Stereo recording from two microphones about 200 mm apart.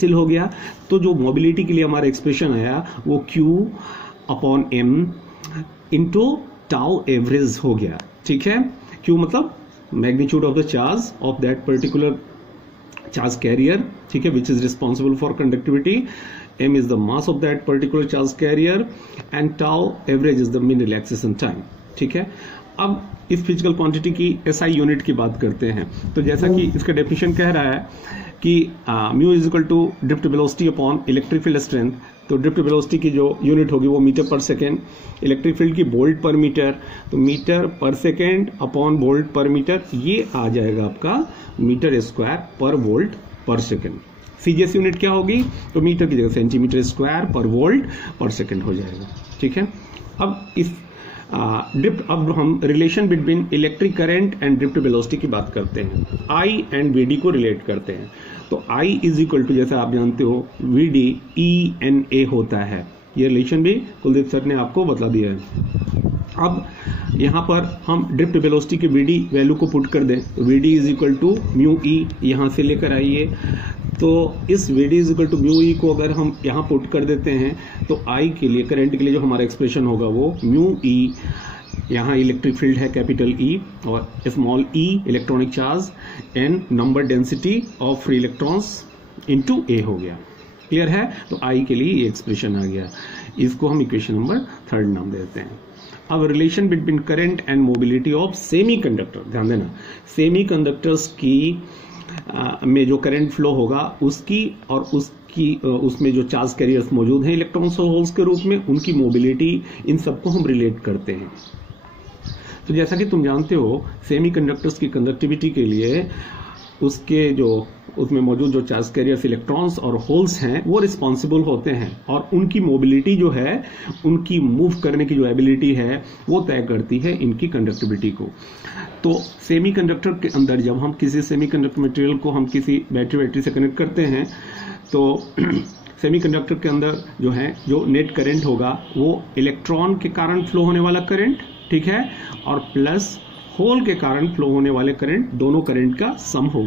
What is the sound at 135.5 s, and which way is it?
Speech, 50° right (ahead or behind).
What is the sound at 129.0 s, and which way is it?
Speech, 50° right (ahead or behind).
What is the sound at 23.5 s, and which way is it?
Speech, 50° right (ahead or behind).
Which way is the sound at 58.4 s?
45° right (ahead or behind).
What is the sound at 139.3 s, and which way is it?
Speech, 45° right (ahead or behind).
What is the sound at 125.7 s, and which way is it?
Speech, 50° right (ahead or behind).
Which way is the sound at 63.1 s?
45° right (ahead or behind).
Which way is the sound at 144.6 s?
45° right (ahead or behind).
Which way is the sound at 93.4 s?
50° right (ahead or behind).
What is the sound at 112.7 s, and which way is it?
Speech, 50° right (ahead or behind).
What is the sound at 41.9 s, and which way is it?
Speech, 45° right (ahead or behind).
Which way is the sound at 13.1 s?
50° right (ahead or behind).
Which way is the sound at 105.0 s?
45° right (ahead or behind).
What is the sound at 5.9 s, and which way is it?
Speech, 50° right (ahead or behind).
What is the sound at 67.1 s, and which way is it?
Speech, 45° right (ahead or behind).